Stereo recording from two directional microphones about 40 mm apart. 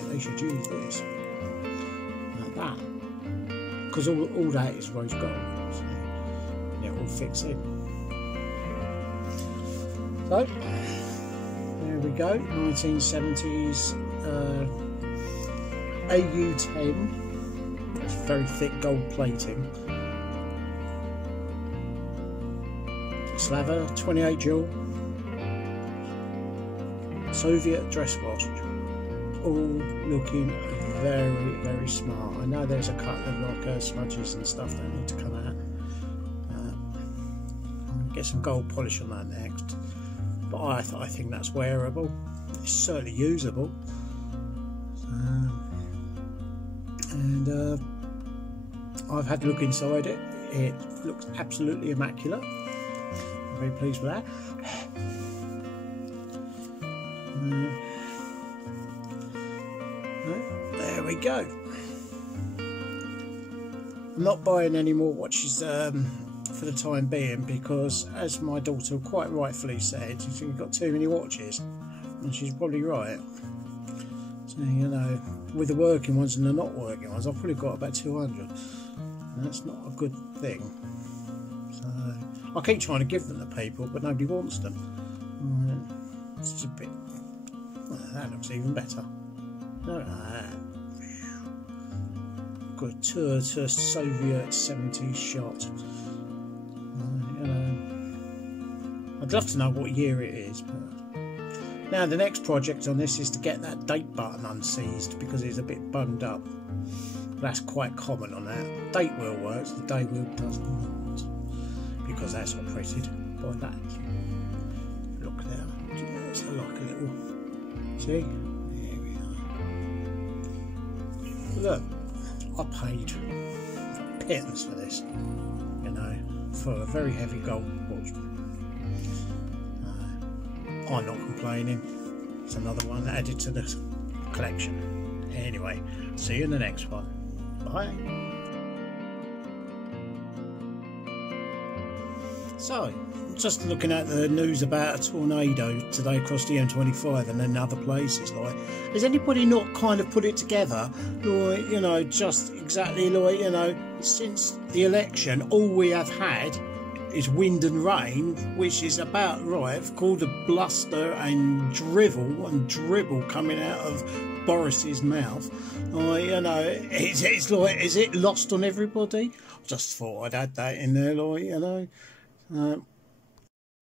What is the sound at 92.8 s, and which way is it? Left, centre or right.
Speech, left.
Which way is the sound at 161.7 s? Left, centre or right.
Right.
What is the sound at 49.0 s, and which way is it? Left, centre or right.
Speech, centre.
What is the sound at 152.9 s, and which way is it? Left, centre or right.
Speech, centre.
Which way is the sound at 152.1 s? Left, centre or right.
Centre.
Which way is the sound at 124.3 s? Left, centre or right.
Left.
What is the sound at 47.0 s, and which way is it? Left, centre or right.
Music, centre.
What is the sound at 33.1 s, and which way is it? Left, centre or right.
Speech, centre.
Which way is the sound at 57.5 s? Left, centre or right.
Centre.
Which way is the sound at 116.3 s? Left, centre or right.
Left.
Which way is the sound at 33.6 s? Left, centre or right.
Left.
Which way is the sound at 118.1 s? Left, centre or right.
Left.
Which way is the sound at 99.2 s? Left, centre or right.
Centre.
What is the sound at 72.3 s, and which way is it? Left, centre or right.
Speech, centre.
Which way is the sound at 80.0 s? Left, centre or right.
Centre.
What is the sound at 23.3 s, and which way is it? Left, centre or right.
Speech, left.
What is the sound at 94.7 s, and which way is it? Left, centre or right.
Music, centre.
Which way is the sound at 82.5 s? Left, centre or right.
Centre.